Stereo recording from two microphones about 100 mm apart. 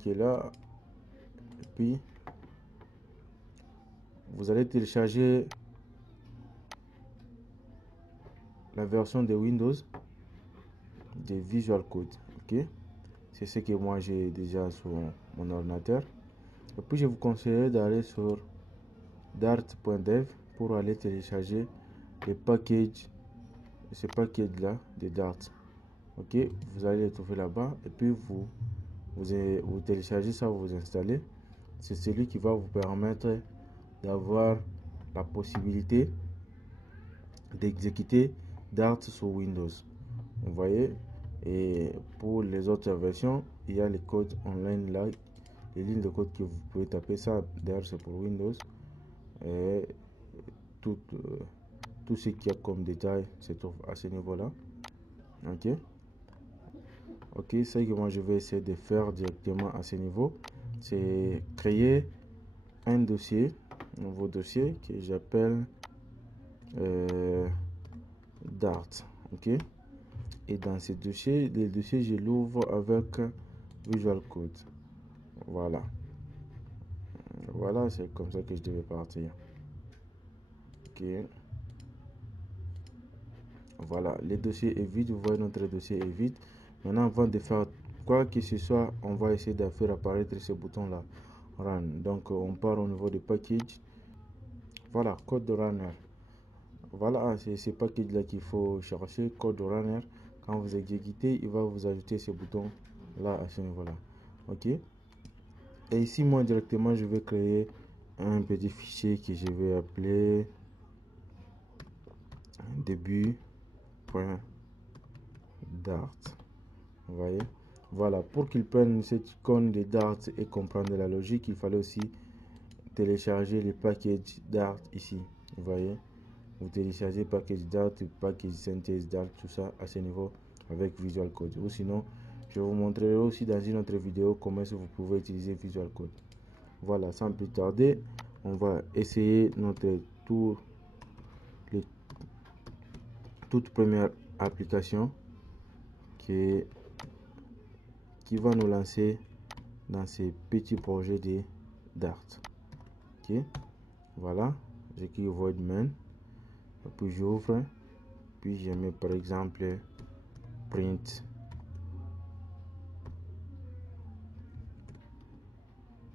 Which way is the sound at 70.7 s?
30° right (ahead or behind).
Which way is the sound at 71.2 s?
30° right (ahead or behind).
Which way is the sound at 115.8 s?
30° right (ahead or behind).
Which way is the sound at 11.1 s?
30° right (ahead or behind).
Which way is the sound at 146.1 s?
35° right (ahead or behind).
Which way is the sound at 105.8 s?
30° right (ahead or behind).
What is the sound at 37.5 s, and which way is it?
Speech, 35° right (ahead or behind).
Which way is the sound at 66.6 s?
30° right (ahead or behind).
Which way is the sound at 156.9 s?
30° right (ahead or behind).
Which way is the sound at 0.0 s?
30° right (ahead or behind).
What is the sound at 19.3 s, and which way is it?
Speech, 30° right (ahead or behind).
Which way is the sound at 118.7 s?
30° right (ahead or behind).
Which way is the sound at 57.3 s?
30° right (ahead or behind).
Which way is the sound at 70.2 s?
30° right (ahead or behind).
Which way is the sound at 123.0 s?
30° right (ahead or behind).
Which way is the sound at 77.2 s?
35° right (ahead or behind).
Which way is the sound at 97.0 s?
30° right (ahead or behind).